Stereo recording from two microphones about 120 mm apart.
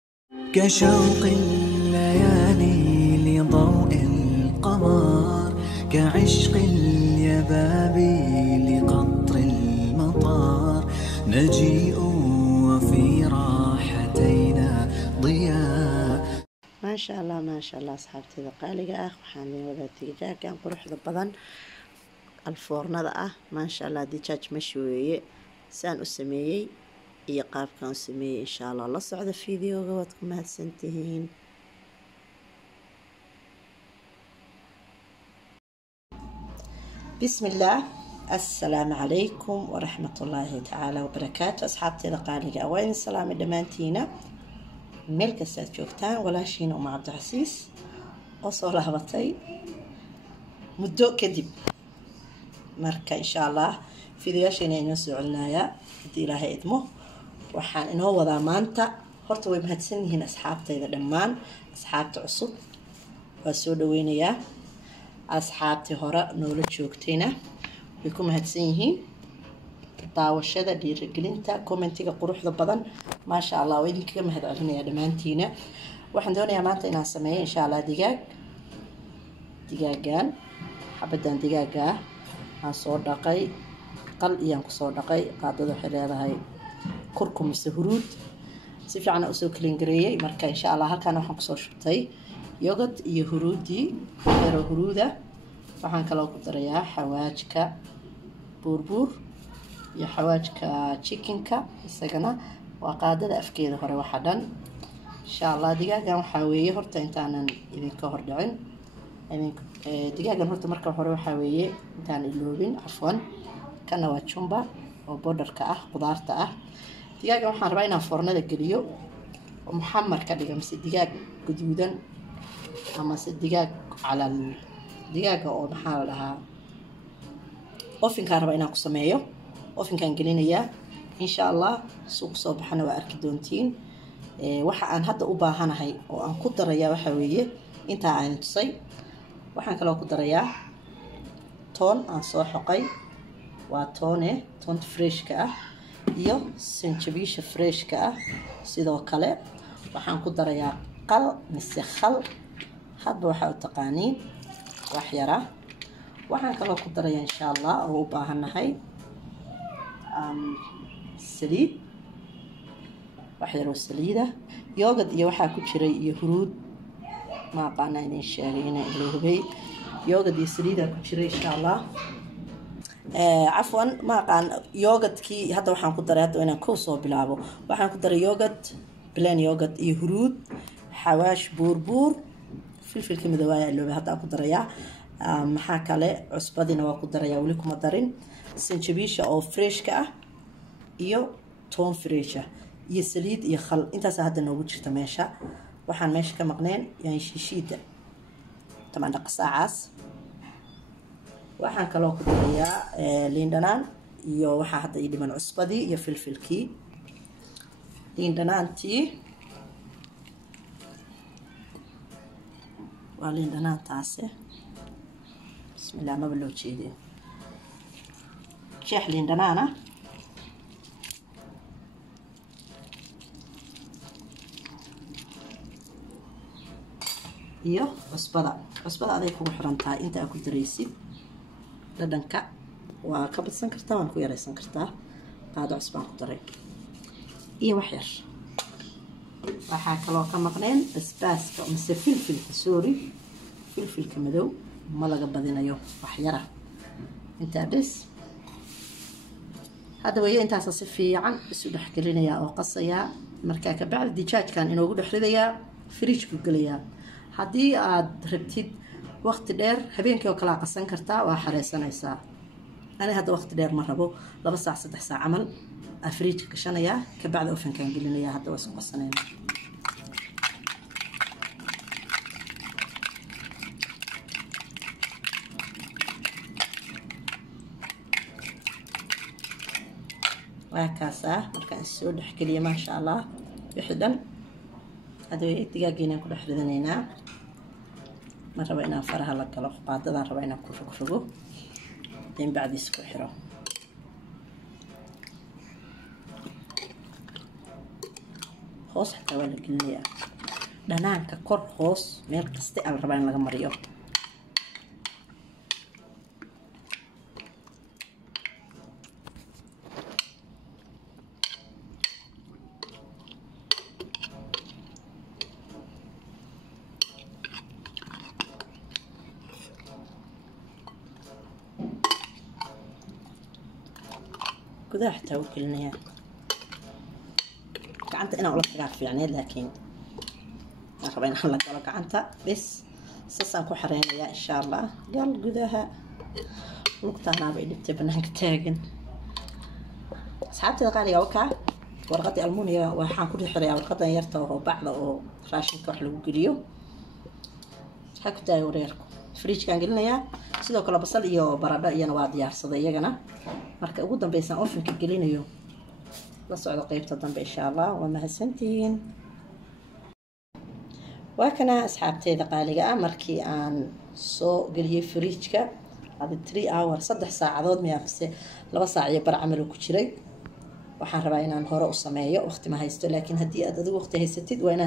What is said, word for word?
كشوق الليالي لضوء القمر، كعشق اليبابي لقطر المطار، نجيء وفي راحتينا ضياء. ما شاء الله ما شاء الله أصحابتي قالقة أخ وحامي وذا دجاج كان قروح ضبضن الفرن ذا ما شاء الله دجاج مشوي سان أسميه يقاب كان سميه إن شاء الله. الله صعد في فيديو قوتكم هالسنتين. بسم الله، السلام عليكم ورحمة الله تعالى وبركاته. أصحابتي قالقة وين السلام دمانتينا ملك الساد جوجتان ولا شين أم عبد العزيز وصول هبطي مدو كدب مركا إن شاء الله فيديوشين ينسوا علنايا دي لها إدمه وحان إنه هو ضامانتا هرتوا بمهدسنهن أصحابتي إذا دمان أصحابتي عصب وسودوينيا أصحابتي هراء نولد جوجتينا ويكون مهدسنهن daawashada dhiirigelinta commentiga quruxda badan ma sha Allah way idinkaga mahad celinaya dhamaantiina. waxaan doonayaa maanta inaan sameeyo insha Allah digaag digaagan xabadan digaaga aan soo dhaqay qal iyaan ku soo dhaqay qaadada waxay leedahay kurkum sahuruud si fiican u soo clean gareeyay. marka insha Allah halkaan waxaan ku soo shubtay yogurt iyo huruudi yaro huruuda, waxaan kala ku darayaa xawaajka buurbuur iyo xawaajka chickenka isagana waa qaadada afkeeda hore waxa dhan insha Allah. digaagan waxa weeye horta intaanan idinka hor dhicin idinka digaagan horta marka hore waxa weeye intaan iloobin afwan kana waa jumba oo borderka ah qudaarta ah. digaagan waxaan rabaa inaan foornada geliyo oo muhammar ka dhigo mise digaag guduudan ama se digaag calal digaaga oo maxaa la dhahaa ofinka rabaa inaan ku sameeyo ofinkan gelinayaa insha Allah suuq soo baxana waa arki doontiin. ee waxa aan hadda u baahanahay oo aan ku darayaa waxa weeye inta aan tusay. waxaan kale oo ku darayaa toon aan soo xoqay waa toone toonta fresh ka ah iyo sanjabiisha fresh ka ah. sidoo kale waxaan ku darayaa qal mise khal hadba waxa u taqaaniin wax yara. waxaan kale oo ku darayaa insha Allah oo u baahanahay um saliid wax yar oo saliida yogurt iyo waxa ku jiray iyo huruud ma aqaana inay sheegayna iloohbay yogurt iyo saliida ku jiray insha Allah. ee afwan ma aqaan yogurtki hadda waxaan ku daray hadda inaan ku soo bilaabo waxaan ku daray yogurt plain yogurt iyo huruud xawaash buurbuur filfilka midawaa iloobe hadda ku daraya maxaa kale cusbadina waa ku daraya wali kuma darin sanjabiisha oo fresh ka ah iyo toon fresh ah iyo saliid iyo khal intaas hadda noogu jirta meesha. waxaan meesha ka maqneen yaan shiishida toban daqiiqaas waxaan kaloo ku darayaa liin dhanaan iyo waxa hadda ii dhiman cusbadii iyo filfilkii liin dhanaantii waa liin dhanaantaas bismillaah ma loo jeediyo jeex liin dhanaana iyo cusbada cusbada aday kugu xiran tahay inta aad ku dareysid dhadhanka waa ka badsan kartaa waan ku yareysan kartaa qaado cusbaan ku daray iyo wax yar waxaa kaloo ka maqneen basbaaska mise filfilka sorry filfilka madow ma laga badinayo wax yara inta bas hada way intaas si fiican isu dhaxgelinaya oo qasaya marka ka bacdi dijaajkan inoogu dhaxridaya fridge ku galaya hadii aad rabtid waqti dheer habeenkii oo kala qasan kartaa waa xareysanaysaa ana hada waqti dheer ma rabo laba saac saddex saac amal fridge ka shanaya ka bacdi oven kan gelinaya hada waa soo qasanayna وهكذا markaan soo dhaxgeliyo ma sha Allah wixii dhan hadii digaageena ku dhaxridanaynaa ma rabo inaan faraha la galo qaadada rabo inaan ku rogo rogo in baad isku xiro hoos xataa waa la gelinayaa dhanaanka kor hoos meel kasta aan rabo in laga mariyo gudaha xataa u gelinayaa gacanta inaan ula tagaa fiicneed laakiin aan rabo inaan la galo gacanta bes saasaan ku xareynayaa insha Allah gal gudaha lugtaana bay dhibtay banaanka taagan asxaabta qaaliga waka warqadii almuuniya waxaan ku xirayaa warqadan yarta oo bacda oo raashinka wax lagu geliyo ha ku taay wareerku fridge kan gelinayaa sidoo kale basal iyo baradho iyana waa diyaarsaday iyagana marka ugu dambeeysan ovenka gelinayo la socdo qaybta dambe insha Allah waa mahadsantiin waa kana asxaabteeda qaaliga ah markii aan soo galiyay fridge-ka hada three hours saddex saacadood miyaafse laba saac iyo bar amal ku jiray waxaan rabaa inaan hore u sameeyo waqti ma haysto laakiin hadii aad adigu waqti haysatid waa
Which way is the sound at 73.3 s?
45° right (ahead or behind).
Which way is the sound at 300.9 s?
45° right (ahead or behind).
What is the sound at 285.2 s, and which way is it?
Speech, 60° right (ahead or behind).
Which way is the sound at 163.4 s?
50° right (ahead or behind).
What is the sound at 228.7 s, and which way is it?
Speech, 40° right (ahead or behind).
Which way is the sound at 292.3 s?
50° right (ahead or behind).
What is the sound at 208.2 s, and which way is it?
Speech, 50° right (ahead or behind).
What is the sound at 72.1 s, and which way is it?
Speech, 15° right (ahead or behind).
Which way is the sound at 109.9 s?
45° right (ahead or behind).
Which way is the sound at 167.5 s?
45° right (ahead or behind).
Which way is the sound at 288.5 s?
65° right (ahead or behind).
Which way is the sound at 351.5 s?
55° right (ahead or behind).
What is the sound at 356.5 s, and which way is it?
Speech, 70° right (ahead or behind).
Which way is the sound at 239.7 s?
55° right (ahead or behind).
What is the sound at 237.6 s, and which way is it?
A woman's voice, 40° right (ahead or behind).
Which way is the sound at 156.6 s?
55° right (ahead or behind).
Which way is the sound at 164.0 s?
45° right (ahead or behind).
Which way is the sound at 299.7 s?
35° left (ahead or behind).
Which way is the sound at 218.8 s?
45° right (ahead or behind).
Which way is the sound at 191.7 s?
60° right (ahead or behind).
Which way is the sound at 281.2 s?
55° right (ahead or behind).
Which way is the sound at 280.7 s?
55° right (ahead or behind).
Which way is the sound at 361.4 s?
45° right (ahead or behind).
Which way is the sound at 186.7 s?
50° right (ahead or behind).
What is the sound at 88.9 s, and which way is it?
Speech, 50° right (ahead or behind).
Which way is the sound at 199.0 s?
45° right (ahead or behind).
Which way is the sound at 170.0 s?
50° right (ahead or behind).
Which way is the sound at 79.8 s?
45° right (ahead or behind).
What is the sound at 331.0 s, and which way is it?
Speech, 45° right (ahead or behind).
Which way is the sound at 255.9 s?
45° right (ahead or behind).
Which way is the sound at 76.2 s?
50° right (ahead or behind).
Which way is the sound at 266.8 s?
50° right (ahead or behind).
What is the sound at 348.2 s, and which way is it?
Speech, 50° right (ahead or behind).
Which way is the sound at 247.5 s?
45° right (ahead or behind).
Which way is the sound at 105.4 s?
50° right (ahead or behind).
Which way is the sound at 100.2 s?
50° right (ahead or behind).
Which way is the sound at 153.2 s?
45° right (ahead or behind).